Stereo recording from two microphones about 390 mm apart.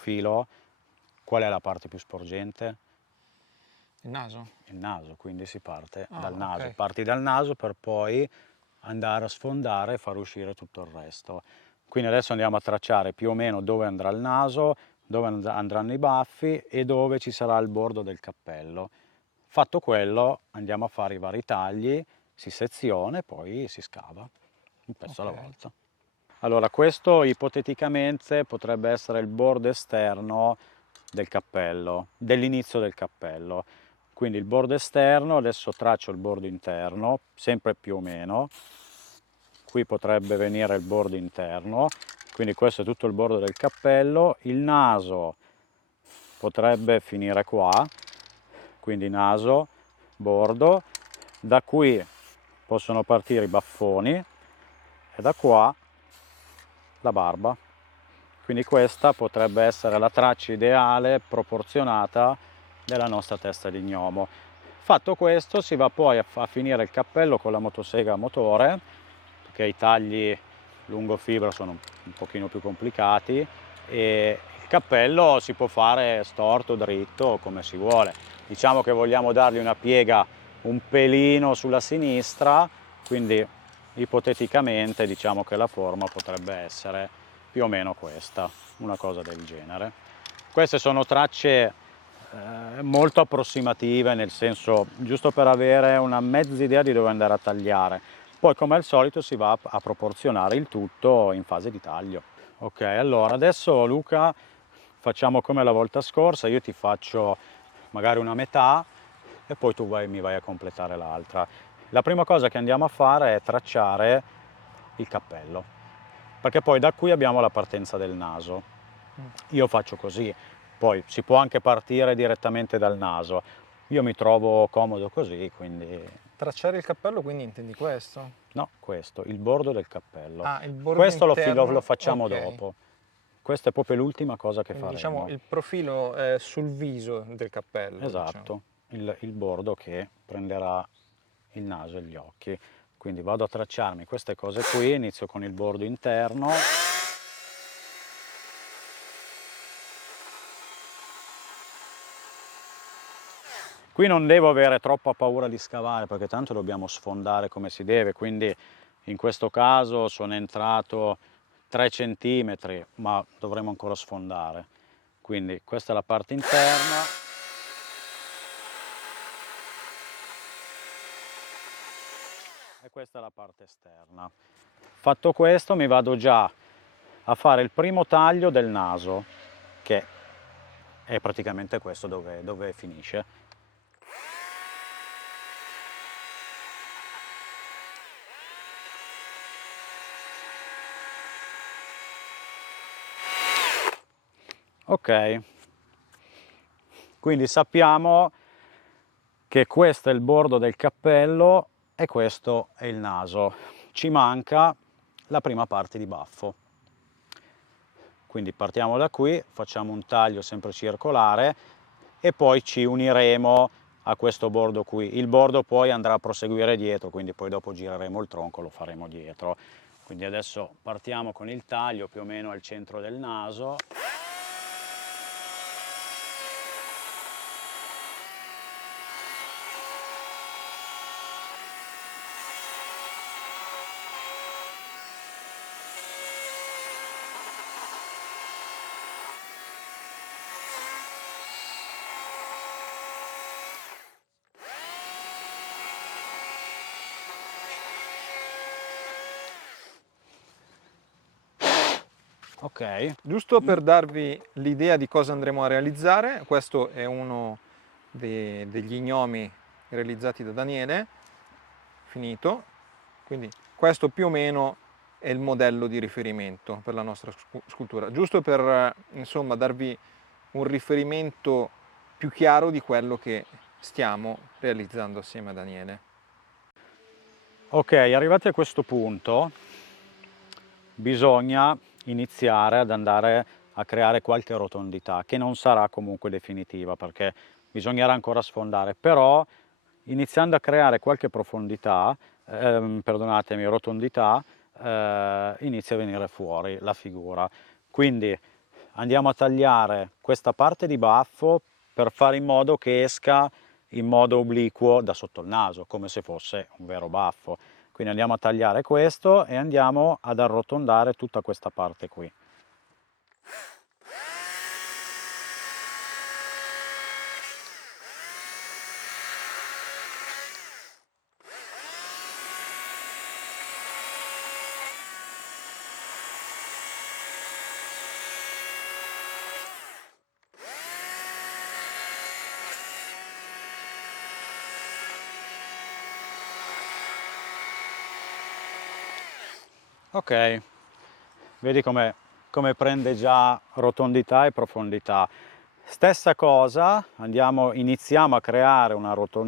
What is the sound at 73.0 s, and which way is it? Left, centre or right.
Speech, centre.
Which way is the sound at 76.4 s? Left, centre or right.
Centre.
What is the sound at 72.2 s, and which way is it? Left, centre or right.
Speech, left.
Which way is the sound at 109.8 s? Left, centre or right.
Centre.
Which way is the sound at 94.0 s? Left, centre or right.
Centre.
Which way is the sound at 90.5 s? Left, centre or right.
Centre.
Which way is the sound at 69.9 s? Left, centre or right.
Centre.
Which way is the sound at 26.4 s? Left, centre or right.
Centre.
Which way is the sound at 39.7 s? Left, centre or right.
Centre.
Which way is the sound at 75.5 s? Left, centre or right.
Centre.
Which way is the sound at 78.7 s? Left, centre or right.
Centre.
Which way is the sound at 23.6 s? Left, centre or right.
Left.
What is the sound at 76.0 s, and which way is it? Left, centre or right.
Speech, centre.